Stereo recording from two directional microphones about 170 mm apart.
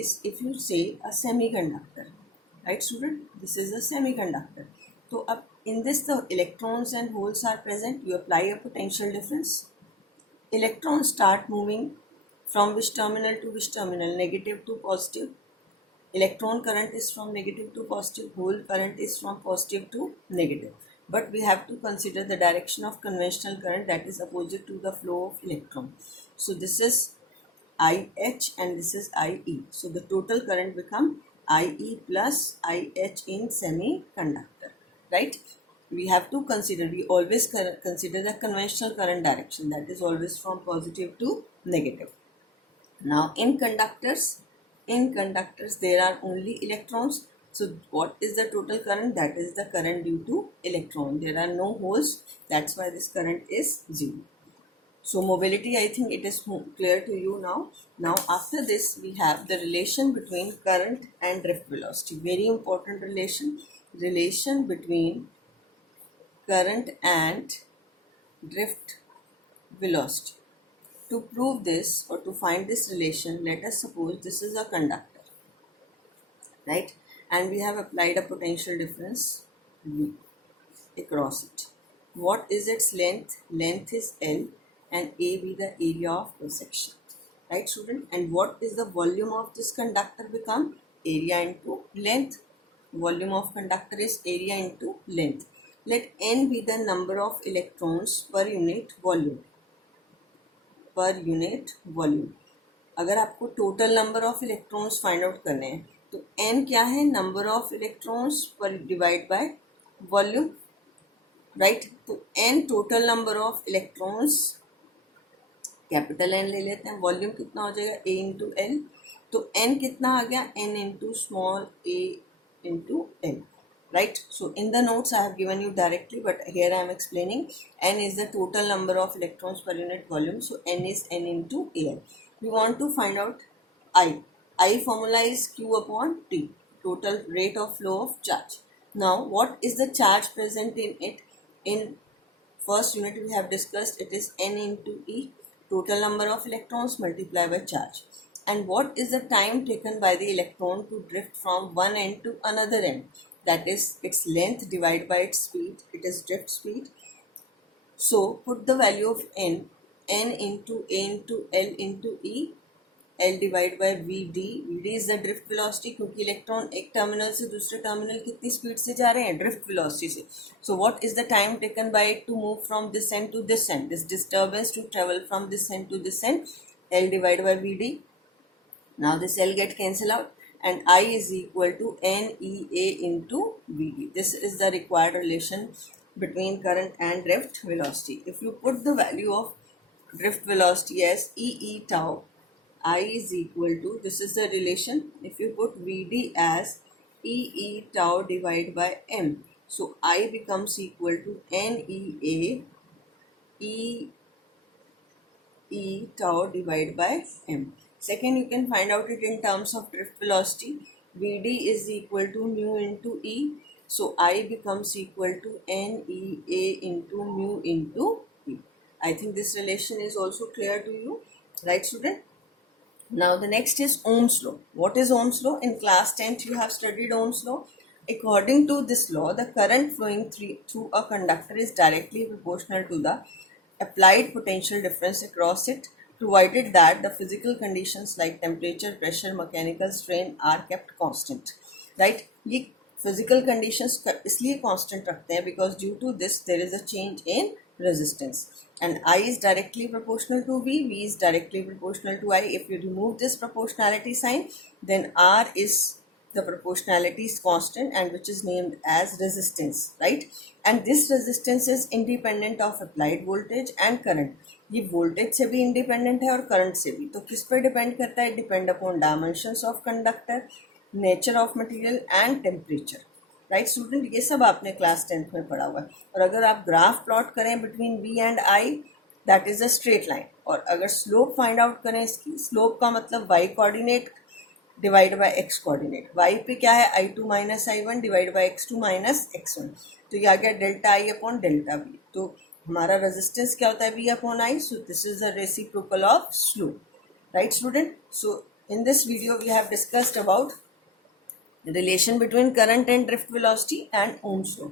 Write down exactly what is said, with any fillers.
if you say a semiconductor, right student, this is a semiconductor. So up in this the electrons and holes are present. You apply a potential difference. Electrons start moving from which terminal to which terminal? Negative to positive. Electron current is from negative to positive, hole current is from positive to negative. But we have to consider the direction of conventional current, that is opposite to the flow of electron. So this is I H and this is I E. So the total current become I E plus I H in semiconductor, right? We have to consider, we always consider the conventional current direction, that is always from positive to negative. Now in conductors, in conductors there are only electrons. So what is the total current? That is the current due to electron. There are no holes, that's why this current is zero. So mobility, I think it is clear to you now. Now after this we have the relation between current and drift velocity. Very important relation. Relation between current and drift velocity. To prove this or to find this relation, let us suppose this is a conductor, right? And we have applied a potential difference V across it. What is its length? Length is L and A be the area of cross section, right student? And what is the volume of this conductor become? Area into length. Volume of conductor is area into length. Let N be the number of electrons per unit volume. Per unit volume. अगर आपको total number of electrons find out करने हैं तो N क्या है? Number of electrons per divide by volume, right? तो N total number of electrons, capital N ले लेते हैं. Volume कितना हो जाएगा? A into L. तो N कितना आ गया? N into small a into L, right? So in the notes I have given you directly, but here I am explaining. N is the total number of electrons per unit volume. So N is N into A L. We want to find out I. I formula is Q upon T, total rate of flow of charge. Now what is the charge present in it? In first unit we have discussed it is N into E, total number of electrons multiplied by charge. And what is the time taken by the electron to drift from one end to another end? That is its length divided by its speed. It is drift speed. So put the value of n, n into a into L into E, L divided by V D. V D is the drift velocity क्योंकि electron एक terminal से दूसरे terminal कितनी speed से जा रहे हैं, drift velocity से. So what is the time taken by it to move from this end to this end, this disturbance to travel from this end to this end, L divided by V D. Now this L get cancel out and I is equal to N E A into V D. This is the required relation between current and drift velocity. If you put the value of drift velocity as E E tau, I is equal to, this is the relation, if you put V D as E E tau divided by M, so I becomes equal to N E A E E tau divided by M. Second, you can find out it in terms of drift velocity. V D is equal to mu into E, so I becomes equal to N E A into mu into E. I think this relation is also clear to you, right student? Now the next is Ohm's law. What is Ohm's law? In class tenth you have studied Ohm's law. According to this law, the current flowing through a conductor is directly proportional to the applied potential difference across it, provided that the physical conditions like temperature, pressure, mechanical strain are kept constant. Right? ये physical conditions इसलिए constant रखते हैं because due to this there is a change in resistance. And I is directly proportional to V, V is directly proportional to I. If you remove this proportionality sign, then R is the proportionality is constant and which is named as resistance, right? And this resistance is independent of applied voltage and current. ये voltage से भी independent है और current से भी. तो किस पर depend करता है? Depend upon dimensions of conductor, nature of material and temperature. Right student, ये सब आपने क्लास टेंथ में पढ़ा हुआ है. और अगर आप ग्राफ प्लॉट करें between we and I, that is a straight line. और अगर स्लोप फाइंड आउट करें इसकी, स्लोप का मतलब Y coordinate divide by x coordinate. Y पे क्या है? आई to minus I one divide by x to minus x one. तो ये आ गया delta I upon delta we. तो हमारा रेजिस्टेंस क्या होता है? We upon I. So this is the reciprocal of slope. Right student, so in this video we have discussed about the relation between current and drift velocity and Ohm's law.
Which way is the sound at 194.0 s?
30° left (ahead or behind).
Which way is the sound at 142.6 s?
35° left (ahead or behind).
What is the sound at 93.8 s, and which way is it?
Speech, 40° left (ahead or behind).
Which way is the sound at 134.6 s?
25° left (ahead or behind).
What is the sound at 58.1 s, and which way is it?
Speech, 35° left (ahead or behind).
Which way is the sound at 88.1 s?
25° left (ahead or behind).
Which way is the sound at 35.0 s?
40° left (ahead or behind).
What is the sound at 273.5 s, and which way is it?
Speech, 35° left (ahead or behind).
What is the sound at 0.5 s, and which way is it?
A woman's voice, 30° left (ahead or behind).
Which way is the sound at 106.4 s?
25° left (ahead or behind).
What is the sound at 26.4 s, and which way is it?
Speech, 35° left (ahead or behind).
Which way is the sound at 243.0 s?
35° left (ahead or behind).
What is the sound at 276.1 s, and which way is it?
Speech, 35° left (ahead or behind).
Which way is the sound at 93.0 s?
35° left (ahead or behind).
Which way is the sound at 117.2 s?
25° left (ahead or behind).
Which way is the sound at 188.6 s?
45° left (ahead or behind).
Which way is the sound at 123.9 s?
35° left (ahead or behind).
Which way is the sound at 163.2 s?
30° left (ahead or behind).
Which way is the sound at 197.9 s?
25° left (ahead or behind).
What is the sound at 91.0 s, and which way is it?
Speech, 40° left (ahead or behind).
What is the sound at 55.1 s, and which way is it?
Speech, 35° left (ahead or behind).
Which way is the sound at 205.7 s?
30° left (ahead or behind).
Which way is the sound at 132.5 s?
30° left (ahead or behind).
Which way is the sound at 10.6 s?
30° left (ahead or behind).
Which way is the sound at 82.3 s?
35° left (ahead or behind).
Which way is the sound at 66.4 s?
30° left (ahead or behind).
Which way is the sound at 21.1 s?
40° left (ahead or behind).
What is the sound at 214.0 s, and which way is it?
Speech, 30° left (ahead or behind).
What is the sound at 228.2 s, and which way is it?
Speech, 40° left (ahead or behind).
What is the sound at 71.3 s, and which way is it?
Speech, 25° left (ahead or behind).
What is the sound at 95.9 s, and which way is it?
Speech, 25° left (ahead or behind).